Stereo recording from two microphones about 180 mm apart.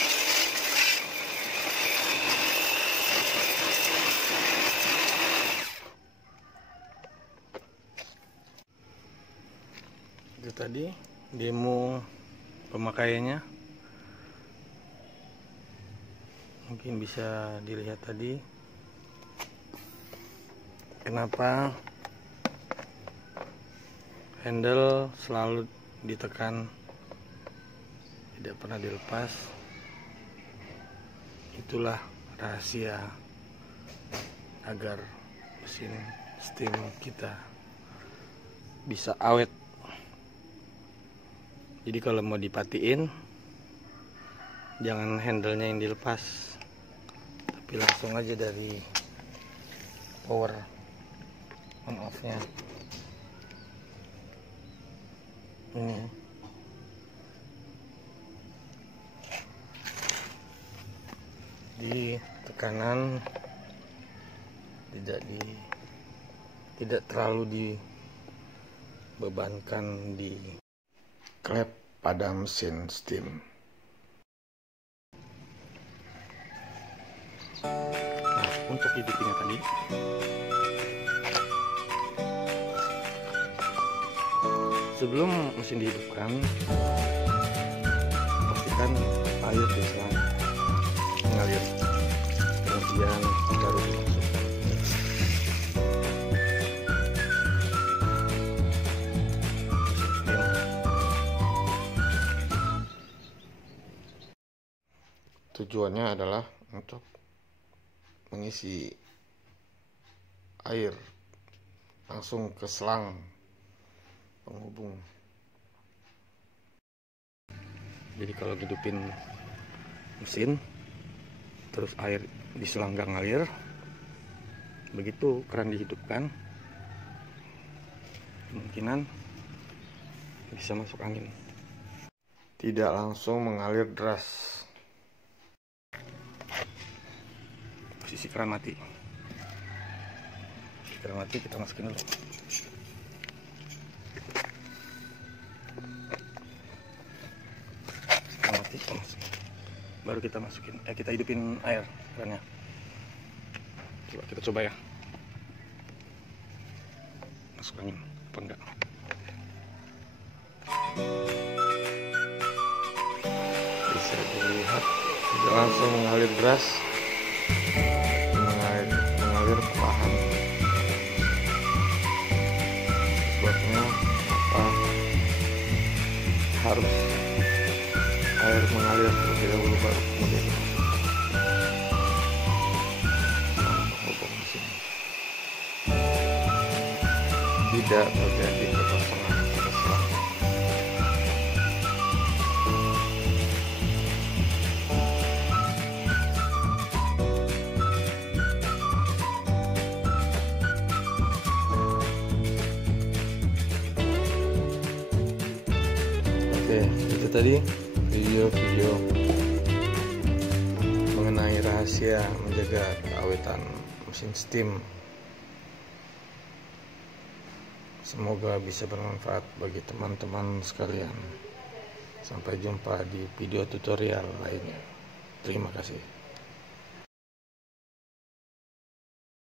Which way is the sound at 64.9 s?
20° right (ahead or behind).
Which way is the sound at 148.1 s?
15° right (ahead or behind).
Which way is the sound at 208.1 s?
30° right (ahead or behind).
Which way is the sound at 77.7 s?
Centre (ahead or behind).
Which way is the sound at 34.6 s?
10° right (ahead or behind).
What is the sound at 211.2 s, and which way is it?
Speech, 20° right (ahead or behind).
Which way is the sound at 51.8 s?
15° right (ahead or behind).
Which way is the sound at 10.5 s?
25° right (ahead or behind).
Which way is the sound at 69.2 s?
20° right (ahead or behind).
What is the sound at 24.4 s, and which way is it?
Speech, 10° right (ahead or behind).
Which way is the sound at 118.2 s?
Centre (ahead or behind).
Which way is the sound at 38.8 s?
5° right (ahead or behind).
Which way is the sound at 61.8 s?
15° right (ahead or behind).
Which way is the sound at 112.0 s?
20° right (ahead or behind).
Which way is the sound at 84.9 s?
10° right (ahead or behind).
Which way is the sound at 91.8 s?
Centre (ahead or behind).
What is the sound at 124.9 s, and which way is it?
Speech, 10° right (ahead or behind).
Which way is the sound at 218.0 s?
20° right (ahead or behind).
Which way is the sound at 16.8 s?
10° right (ahead or behind).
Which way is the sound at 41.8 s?
5° right (ahead or behind).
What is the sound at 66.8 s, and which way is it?
Speech, 15° right (ahead or behind).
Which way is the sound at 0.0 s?
Centre (ahead or behind).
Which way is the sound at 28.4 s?
10° right (ahead or behind).